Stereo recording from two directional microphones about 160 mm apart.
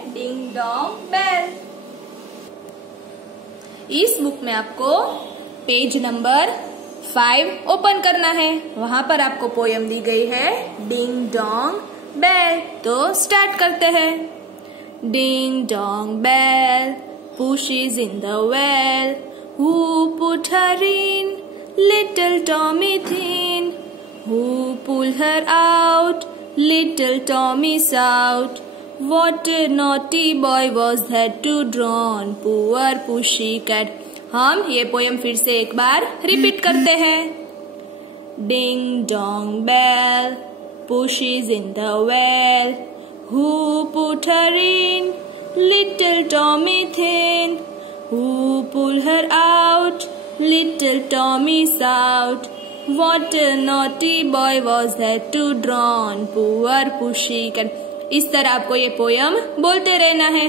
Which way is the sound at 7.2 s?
30° right (ahead or behind).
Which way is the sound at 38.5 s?
40° right (ahead or behind).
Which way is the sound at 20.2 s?
30° right (ahead or behind).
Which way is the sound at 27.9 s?
30° right (ahead or behind).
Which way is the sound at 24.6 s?
30° right (ahead or behind).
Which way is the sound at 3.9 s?
25° right (ahead or behind).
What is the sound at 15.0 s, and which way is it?
Music, 35° right (ahead or behind).